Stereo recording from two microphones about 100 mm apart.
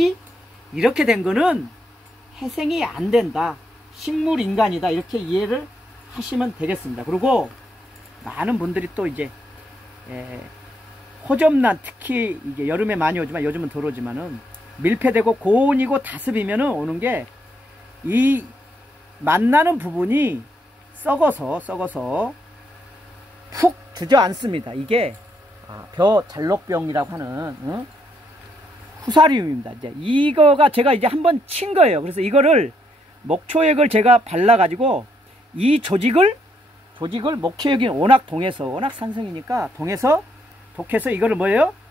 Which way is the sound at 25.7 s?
40° right (ahead or behind).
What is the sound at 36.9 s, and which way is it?
Speech, 55° right (ahead or behind).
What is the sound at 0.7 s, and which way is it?
A woman's voice, 5° right (ahead or behind).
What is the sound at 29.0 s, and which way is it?
Speech, 45° right (ahead or behind).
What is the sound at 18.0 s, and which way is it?
Speech, 20° right (ahead or behind).